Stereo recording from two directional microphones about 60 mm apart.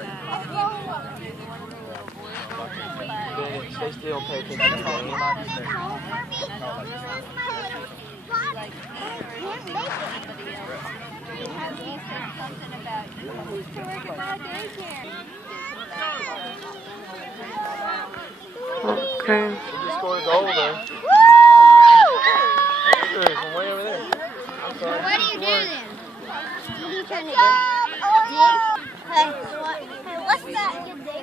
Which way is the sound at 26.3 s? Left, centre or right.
Centre.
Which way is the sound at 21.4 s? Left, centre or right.
Centre.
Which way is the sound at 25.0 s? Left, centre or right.
Centre.